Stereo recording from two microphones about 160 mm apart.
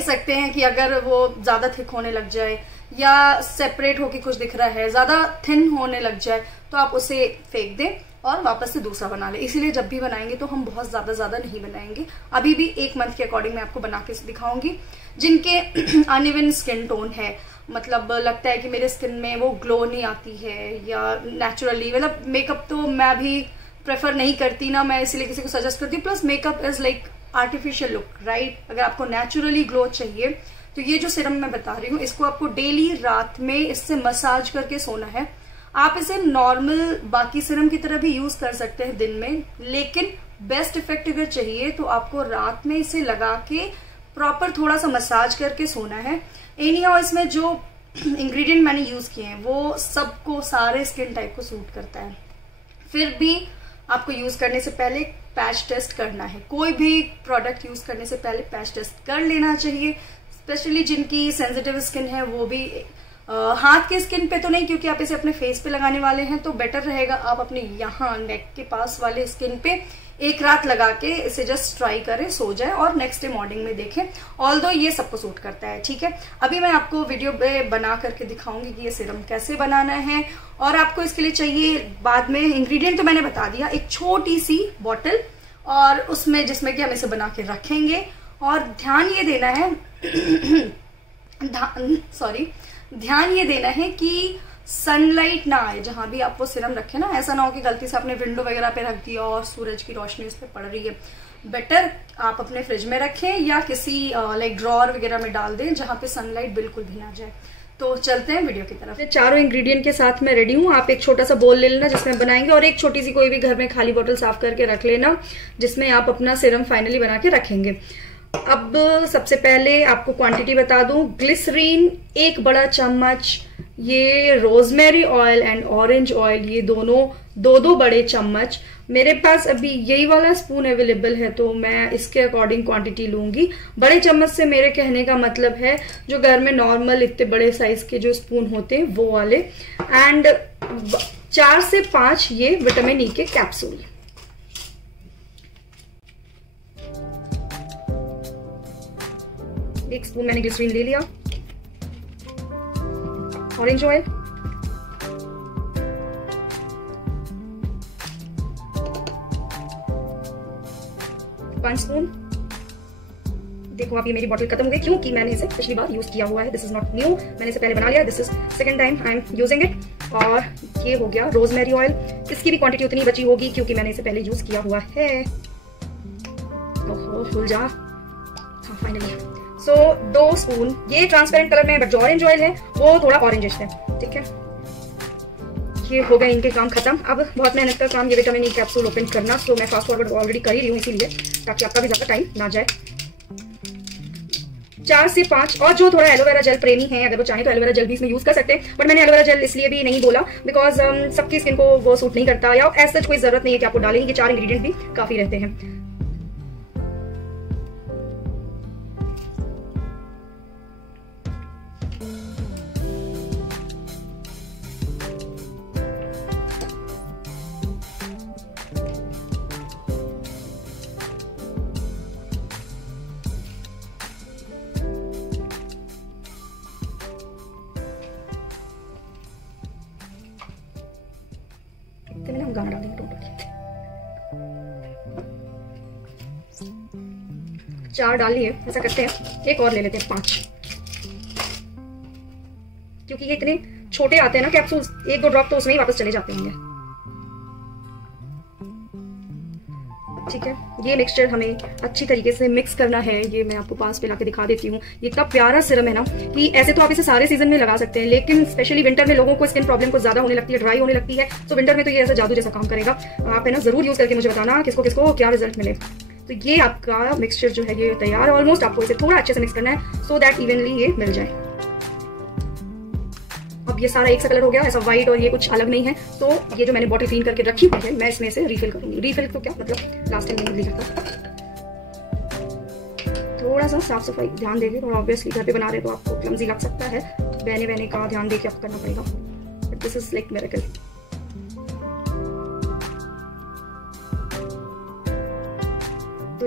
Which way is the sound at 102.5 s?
20° left (ahead or behind).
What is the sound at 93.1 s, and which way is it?
A woman's voice, 10° right (ahead or behind).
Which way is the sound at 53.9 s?
5° right (ahead or behind).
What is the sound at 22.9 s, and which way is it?
A woman's voice, 10° right (ahead or behind).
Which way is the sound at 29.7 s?
10° right (ahead or behind).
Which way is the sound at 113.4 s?
75° left (ahead or behind).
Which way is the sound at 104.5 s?
10° right (ahead or behind).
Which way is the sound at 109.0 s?
90° left.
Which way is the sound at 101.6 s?
10° right (ahead or behind).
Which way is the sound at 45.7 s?
15° right (ahead or behind).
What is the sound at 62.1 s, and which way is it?
A woman's voice, 10° right (ahead or behind).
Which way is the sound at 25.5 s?
5° right (ahead or behind).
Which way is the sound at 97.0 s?
10° right (ahead or behind).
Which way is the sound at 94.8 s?
10° right (ahead or behind).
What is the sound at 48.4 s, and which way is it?
A woman's voice, 10° right (ahead or behind).